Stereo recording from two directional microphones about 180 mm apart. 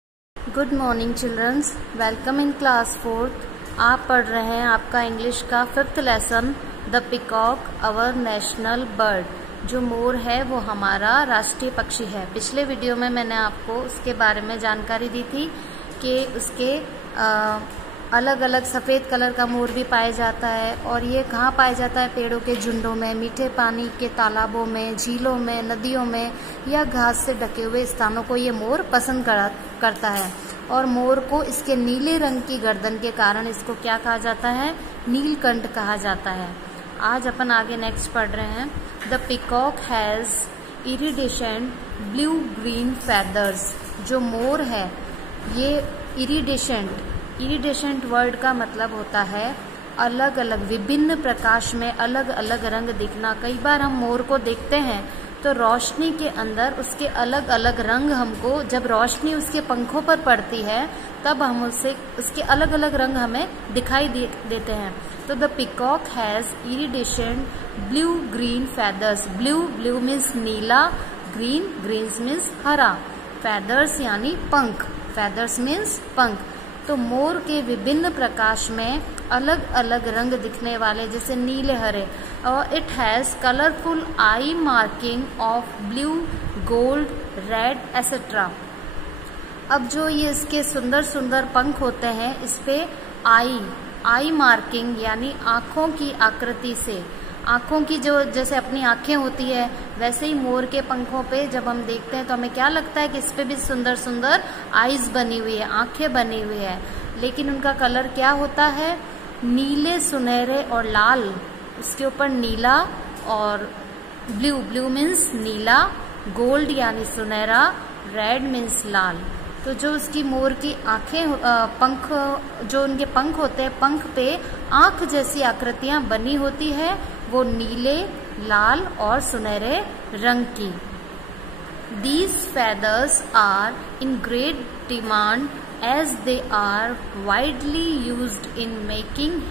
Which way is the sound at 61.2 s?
10° left (ahead or behind).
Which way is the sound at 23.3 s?
15° left (ahead or behind).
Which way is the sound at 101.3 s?
30° left (ahead or behind).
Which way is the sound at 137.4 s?
35° left (ahead or behind).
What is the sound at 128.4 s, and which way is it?
A woman's voice, 10° left (ahead or behind).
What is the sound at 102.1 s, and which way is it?
A woman's voice, 5° left (ahead or behind).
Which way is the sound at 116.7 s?
10° left (ahead or behind).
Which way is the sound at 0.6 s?
20° left (ahead or behind).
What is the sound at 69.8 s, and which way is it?
A woman's voice, 10° left (ahead or behind).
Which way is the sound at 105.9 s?
10° left (ahead or behind).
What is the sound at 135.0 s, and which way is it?
A woman's voice, 10° left (ahead or behind).